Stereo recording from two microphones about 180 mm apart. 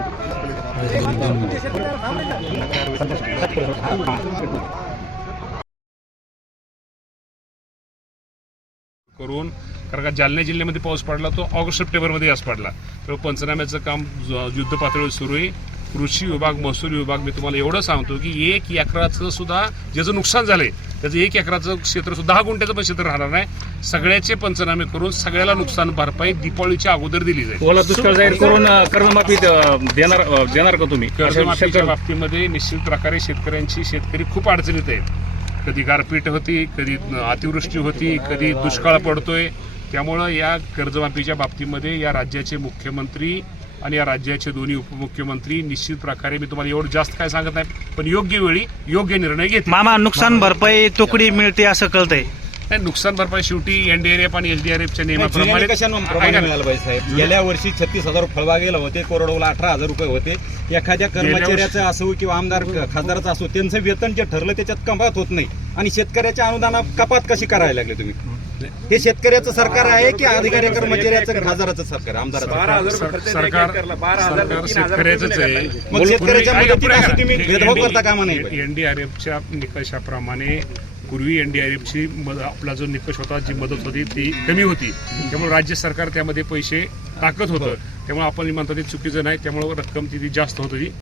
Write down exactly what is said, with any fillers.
करून कारण का जालना जिल्ह्यामध्ये पाऊस पडला तो ऑगस्ट सप्टेंबरमध्ये आज पडला. तर पंचनाम्याचं काम युद्ध पातळीवर सुरू आहे. कृषी विभाग, महसूल विभाग, मी तुम्हाला एवढं सांगतो की एक एकराचं सुद्धा ज्याचं नुकसान झालंय त्याचं एक एकराचं क्षेत्र सुद्धा दहा गुंठ्याचं पण क्षेत्र राहणार नाही. सगळ्याचे पंचनामे करून सगळ्याला नुकसान भरपाई दीपावलीच्या अगोदर दिली जाईल. ओला दुष्काळ जाहीर करून कर्जमाफी देणार देणार का तुम्ही? कर्जमाफीच्या बाबतीमध्ये निश्चित प्रकारे शेतकऱ्यांची शेतकरी खूप अडचणीत आहेत. कधी गारपीट होती, कधी अतिवृष्टी होती, कधी दुष्काळ पडतोय. त्यामुळं या कर्जमाफीच्या बाबतीमध्ये या राज्याचे मुख्यमंत्री आणि या राज्याचे दोन्ही उपमुख्यमंत्री निश्चित प्रकारे, मी तुम्हाला एवढं जास्त काय सांगत नाही, पण योग्य वेळी योग्य निर्णय घेते. मामा, नुकसान भरपाई तुकडी मिळते असं कळतंय? नाही, नुकसान भरपाई शेवटी एनडीआरएफ आणि एसडीआरएफच्या नियमाप्रमाणे मिळालं पाहिजे साहेब. गेल्या वर्षी छत्तीस हजार फळबागेला होते, कोरडवाला अठरा हजार रुपये होते. एखाद्या कर्मचाऱ्याचं असो किंवा आमदार खासदाराचं असो, त्यांचं वेतन जे ठरलं त्याच्यात कपात होत नाही आणि शेतकऱ्याच्या अनुदानात कपात कशी करायला लागले तुम्ही? हे शेतकऱ्याचं सरकार आहे की अधिकारी कर्मचाऱ्याचं खासदाराचं सरकार, आमदाराचं सरकार? शेतकऱ्याचंच आहे. मग शेतकऱ्याच्या मदतीने तुम्ही भेदभाव करता कामा नाही. एनडीआरएफच्या निकषाप्रमाणे पूर्वी एनडीआरएफची आपला जो निकष होता, जी मदत होती ती कमी होती. त्यामुळे राज्य सरकार त्यामध्ये पैसे टाकत होतं. त्यामुळे आपण म्हणतो ते चुकीचं नाही. त्यामुळे रक्कम ती जास्त होत होती.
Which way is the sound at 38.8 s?
Centre (ahead or behind).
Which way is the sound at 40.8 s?
15° left (ahead or behind).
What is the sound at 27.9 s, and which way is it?
Speech, 55° right (ahead or behind).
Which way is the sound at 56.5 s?
15° left (ahead or behind).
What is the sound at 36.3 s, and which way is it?
Speech, 20° left (ahead or behind).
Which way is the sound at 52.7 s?
Centre (ahead or behind).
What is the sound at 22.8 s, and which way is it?
Speech, 5° left (ahead or behind).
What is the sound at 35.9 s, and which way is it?
Speech, 5° right (ahead or behind).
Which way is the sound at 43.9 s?
20° left (ahead or behind).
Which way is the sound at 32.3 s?
30° left (ahead or behind).